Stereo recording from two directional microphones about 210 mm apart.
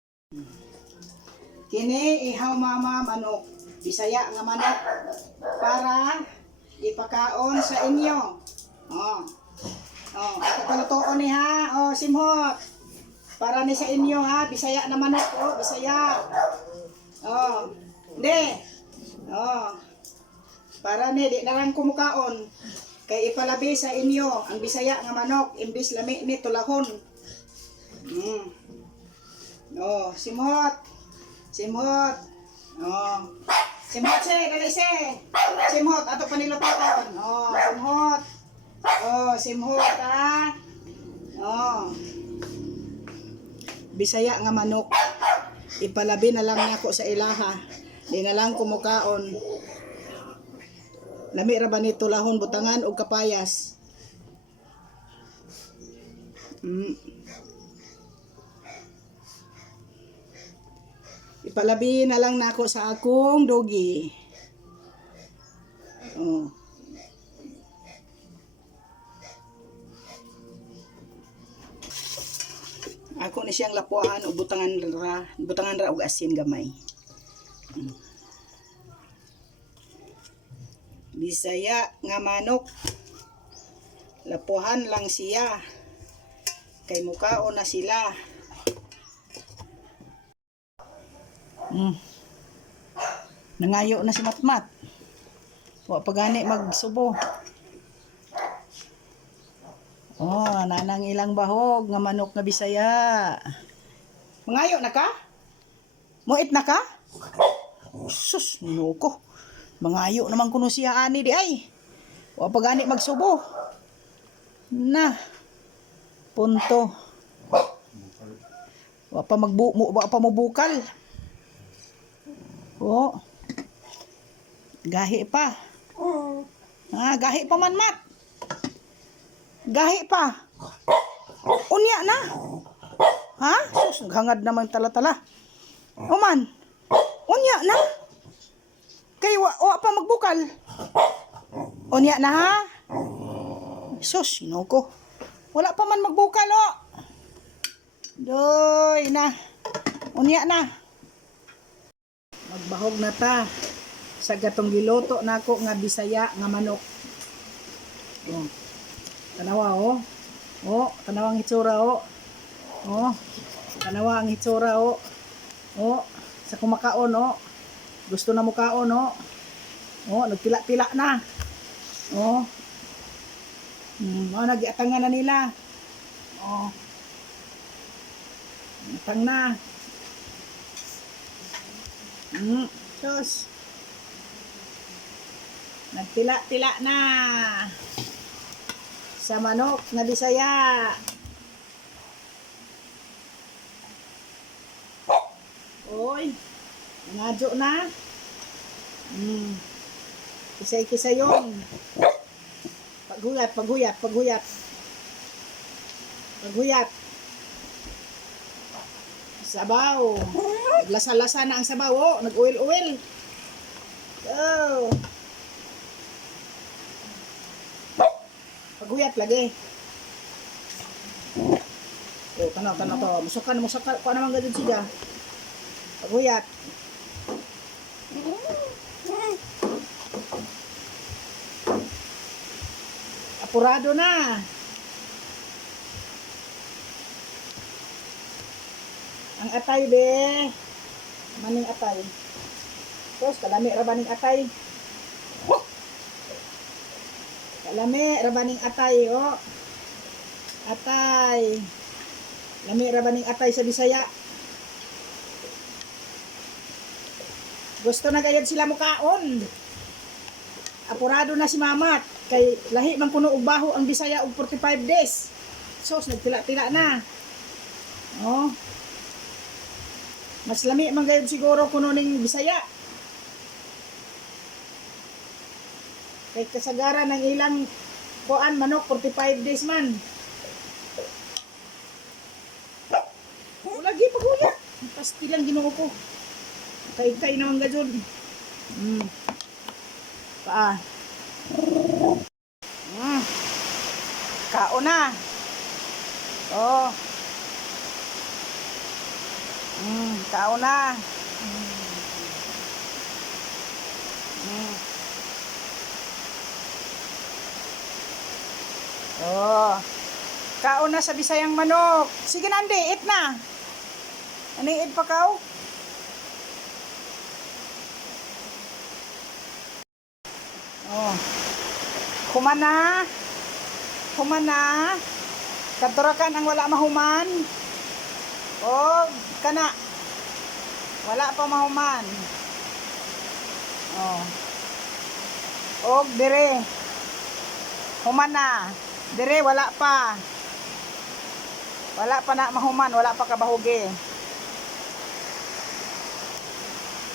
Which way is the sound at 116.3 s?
20° left (ahead or behind).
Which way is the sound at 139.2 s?
10° left (ahead or behind).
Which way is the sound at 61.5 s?
30° right (ahead or behind).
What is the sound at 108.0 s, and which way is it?
Speech, 10° left (ahead or behind).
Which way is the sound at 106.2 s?
10° left (ahead or behind).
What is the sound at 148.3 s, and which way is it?
Speech, 25° left (ahead or behind).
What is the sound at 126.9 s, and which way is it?
Speech, 30° left (ahead or behind).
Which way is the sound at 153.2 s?
20° right (ahead or behind).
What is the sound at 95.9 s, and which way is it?
A woman's voice, 30° left (ahead or behind).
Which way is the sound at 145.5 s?
25° left (ahead or behind).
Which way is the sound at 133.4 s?
10° left (ahead or behind).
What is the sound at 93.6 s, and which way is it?
A woman's voice, 30° left (ahead or behind).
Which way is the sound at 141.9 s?
5° left (ahead or behind).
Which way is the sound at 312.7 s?
20° left (ahead or behind).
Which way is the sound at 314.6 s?
10° right (ahead or behind).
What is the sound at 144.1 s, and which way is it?
Speech, 5° left (ahead or behind).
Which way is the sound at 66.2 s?
35° right (ahead or behind).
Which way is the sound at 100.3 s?
35° left (ahead or behind).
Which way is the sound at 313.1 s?
5° right (ahead or behind).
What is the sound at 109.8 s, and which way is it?
A woman's voice, 25° left (ahead or behind).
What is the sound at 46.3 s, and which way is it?
A man's voice, 30° right (ahead or behind).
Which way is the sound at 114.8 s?
25° left (ahead or behind).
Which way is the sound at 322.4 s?
5° left (ahead or behind).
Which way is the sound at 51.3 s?
30° right (ahead or behind).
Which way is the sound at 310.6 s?
Centre (ahead or behind).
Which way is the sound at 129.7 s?
20° left (ahead or behind).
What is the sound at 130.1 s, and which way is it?
Speech, 10° left (ahead or behind).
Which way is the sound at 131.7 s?
10° left (ahead or behind).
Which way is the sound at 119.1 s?
25° left (ahead or behind).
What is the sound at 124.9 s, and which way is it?
Speech, 30° left (ahead or behind).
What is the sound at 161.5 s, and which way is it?
Speech, centre (ahead or behind).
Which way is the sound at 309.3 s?
5° left (ahead or behind).